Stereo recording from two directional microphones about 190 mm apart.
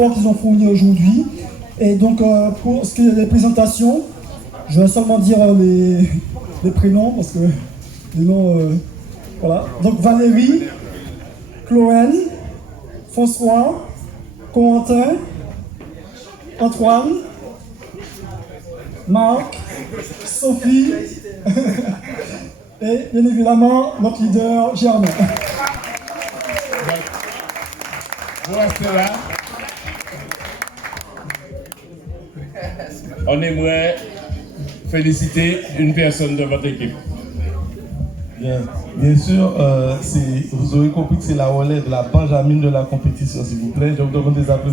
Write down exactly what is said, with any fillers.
qu'ils ont fourni aujourd'hui. Et donc euh, pour ce qui est des présentations, je vais seulement dire euh, les, les prénoms parce que les noms, euh, voilà. Donc Valérie, Chloène, François, Corentin, Antoine, Marc, Sophie et bien évidemment notre leader Germain. Vous restez là. On aimerait féliciter une personne de votre équipe. Bien, bien sûr, euh, vous aurez compris que c'est la relève de la Benjamine de la compétition, s'il vous plaît. Je vous demande des applaudissements.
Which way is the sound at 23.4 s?
20° right (ahead or behind).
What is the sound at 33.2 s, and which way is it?
A man's voice, 50° left (ahead or behind).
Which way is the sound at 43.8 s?
20° right (ahead or behind).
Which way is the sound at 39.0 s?
10° left (ahead or behind).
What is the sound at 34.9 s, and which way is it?
A man's voice, 60° left (ahead or behind).